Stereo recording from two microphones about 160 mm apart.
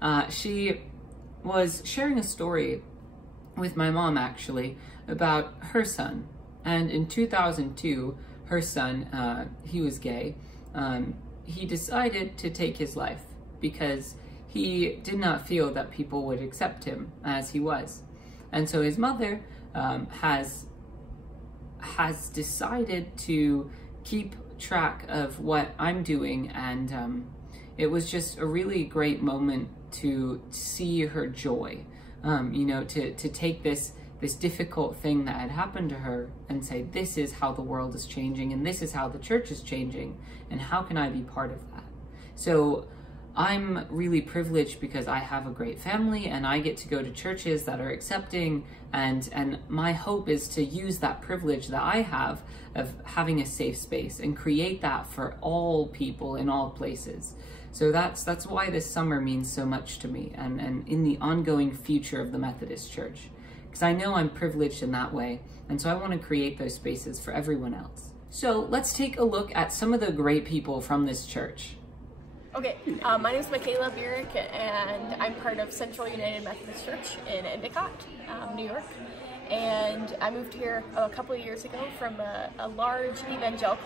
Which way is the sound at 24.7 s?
5° left (ahead or behind).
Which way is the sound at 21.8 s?
10° left (ahead or behind).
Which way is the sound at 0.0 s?
10° left (ahead or behind).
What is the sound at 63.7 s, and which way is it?
Speech, 10° left (ahead or behind).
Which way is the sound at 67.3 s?
10° left (ahead or behind).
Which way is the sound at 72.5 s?
5° right (ahead or behind).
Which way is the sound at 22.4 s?
5° left (ahead or behind).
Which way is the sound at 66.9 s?
35° left (ahead or behind).